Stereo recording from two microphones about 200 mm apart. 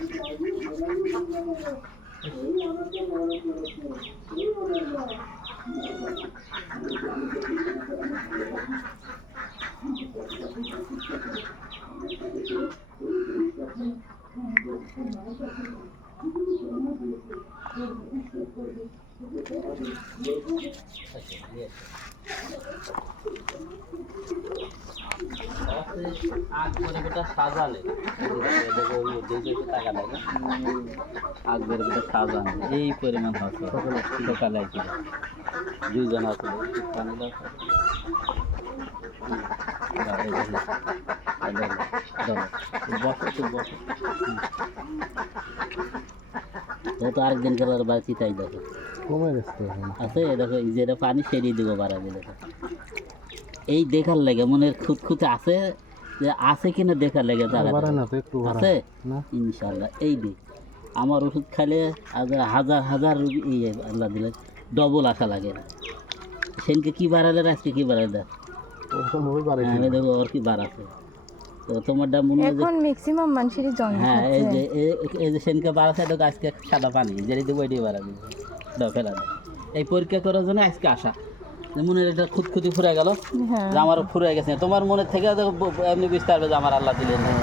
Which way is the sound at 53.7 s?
35° right (ahead or behind).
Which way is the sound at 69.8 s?
40° right (ahead or behind).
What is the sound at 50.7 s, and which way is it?
Speech, 40° right (ahead or behind).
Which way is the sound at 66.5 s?
40° right (ahead or behind).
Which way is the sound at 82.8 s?
25° right (ahead or behind).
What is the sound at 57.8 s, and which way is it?
Speech, 25° right (ahead or behind).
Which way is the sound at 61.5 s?
35° right (ahead or behind).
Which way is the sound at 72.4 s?
15° right (ahead or behind).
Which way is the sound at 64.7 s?
40° right (ahead or behind).